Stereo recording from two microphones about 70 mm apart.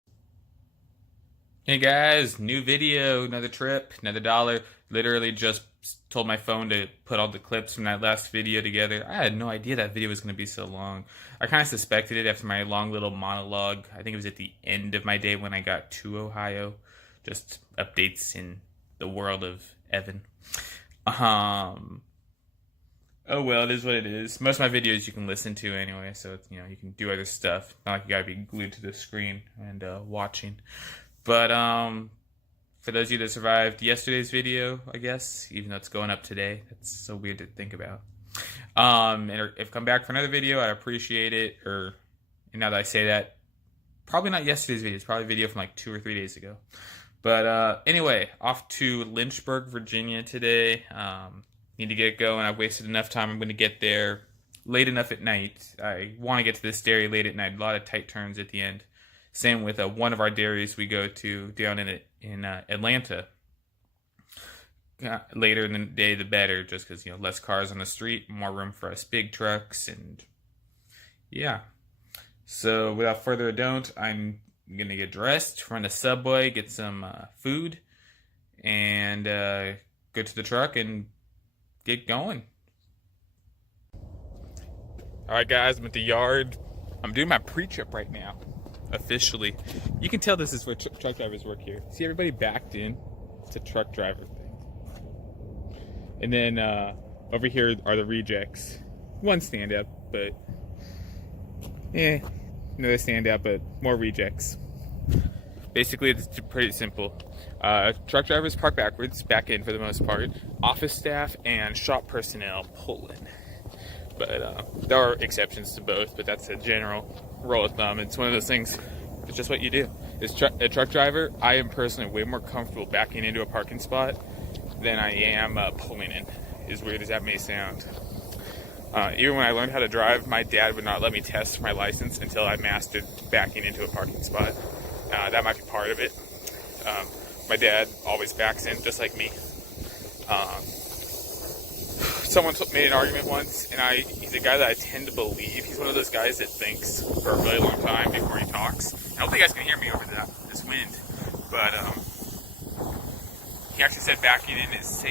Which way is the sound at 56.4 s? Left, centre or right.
Right.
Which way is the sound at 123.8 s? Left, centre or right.
Right.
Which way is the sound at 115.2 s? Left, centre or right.
Right.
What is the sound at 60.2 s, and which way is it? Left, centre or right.
Speech, right.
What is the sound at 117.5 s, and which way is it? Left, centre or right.
Speech, right.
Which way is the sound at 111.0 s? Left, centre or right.
Right.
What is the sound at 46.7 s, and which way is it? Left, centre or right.
Speech, right.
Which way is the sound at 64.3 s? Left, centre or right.
Right.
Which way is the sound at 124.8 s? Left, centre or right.
Right.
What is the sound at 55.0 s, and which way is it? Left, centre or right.
Speech, right.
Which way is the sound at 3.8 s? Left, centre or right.
Centre.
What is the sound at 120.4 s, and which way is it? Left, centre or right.
Speech, right.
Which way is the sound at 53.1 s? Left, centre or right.
Centre.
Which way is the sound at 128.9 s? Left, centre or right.
Right.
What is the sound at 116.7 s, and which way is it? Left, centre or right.
Speech, right.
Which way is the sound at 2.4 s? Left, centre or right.
Right.